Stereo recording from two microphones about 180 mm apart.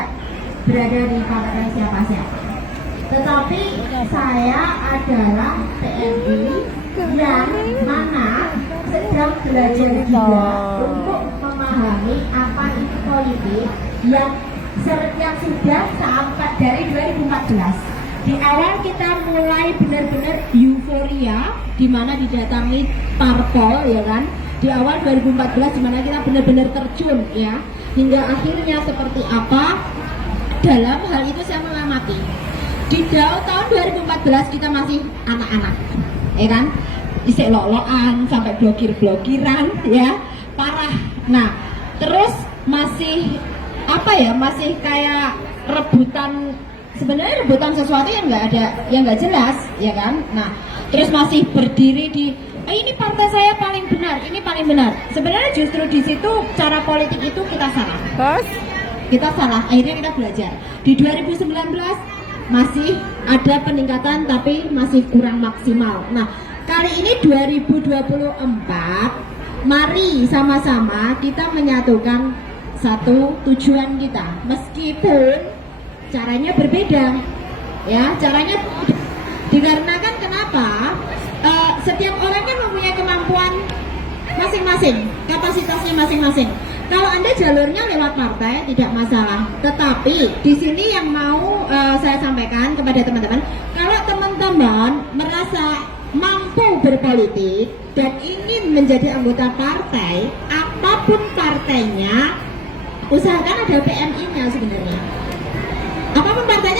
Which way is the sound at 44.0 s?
15° right (ahead or behind).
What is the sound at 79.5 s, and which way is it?
A woman's voice, 65° right (ahead or behind).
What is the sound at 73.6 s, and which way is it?
A woman's voice, 75° right (ahead or behind).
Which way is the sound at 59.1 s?
20° right (ahead or behind).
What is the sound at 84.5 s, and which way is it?
A woman's voice, 65° right (ahead or behind).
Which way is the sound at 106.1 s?
65° right (ahead or behind).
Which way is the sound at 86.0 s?
65° right (ahead or behind).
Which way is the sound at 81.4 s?
60° right (ahead or behind).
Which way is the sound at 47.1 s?
15° right (ahead or behind).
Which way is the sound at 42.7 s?
30° right (ahead or behind).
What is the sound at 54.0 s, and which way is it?
A woman's voice, 10° left (ahead or behind).